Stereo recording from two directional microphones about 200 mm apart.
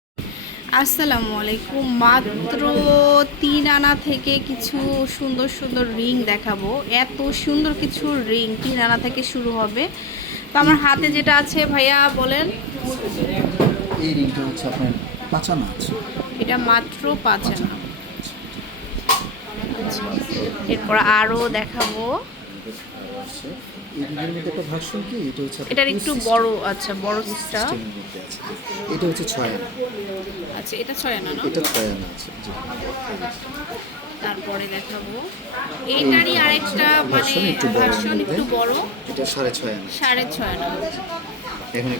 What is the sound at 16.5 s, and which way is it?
A woman's voice, 25° left (ahead or behind).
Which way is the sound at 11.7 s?
35° left (ahead or behind).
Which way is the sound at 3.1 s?
20° left (ahead or behind).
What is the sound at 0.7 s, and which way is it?
A woman's voice, 20° left (ahead or behind).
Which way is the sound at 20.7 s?
Centre (ahead or behind).